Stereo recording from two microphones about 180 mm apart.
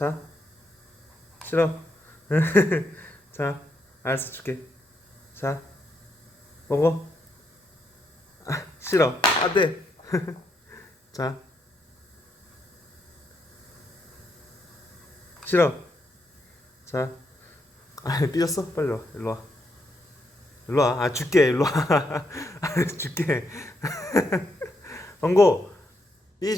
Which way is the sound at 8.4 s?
15° left (ahead or behind).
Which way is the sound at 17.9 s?
20° left (ahead or behind).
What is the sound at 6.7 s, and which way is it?
Speech, 15° left (ahead or behind).